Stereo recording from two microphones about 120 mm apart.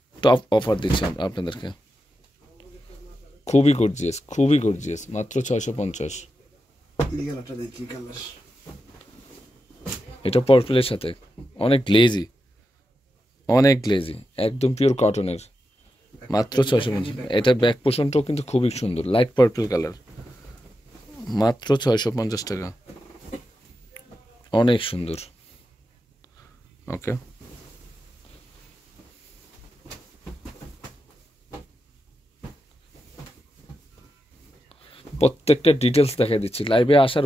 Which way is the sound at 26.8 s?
20° left (ahead or behind).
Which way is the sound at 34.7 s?
55° left (ahead or behind).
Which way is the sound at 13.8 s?
50° left (ahead or behind).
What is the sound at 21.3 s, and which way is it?
Speech, 35° left (ahead or behind).